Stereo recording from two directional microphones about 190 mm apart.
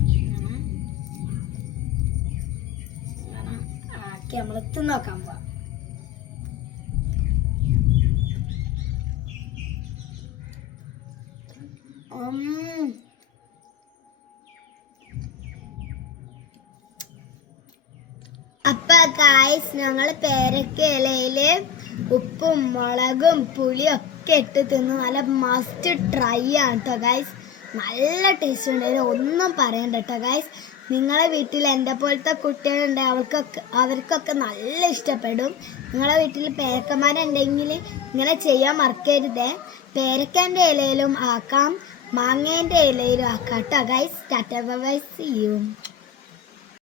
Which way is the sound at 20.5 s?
15° left (ahead or behind).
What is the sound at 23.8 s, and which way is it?
A child's voice, 15° left (ahead or behind).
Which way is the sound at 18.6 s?
20° left (ahead or behind).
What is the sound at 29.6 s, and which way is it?
A child's voice, 20° left (ahead or behind).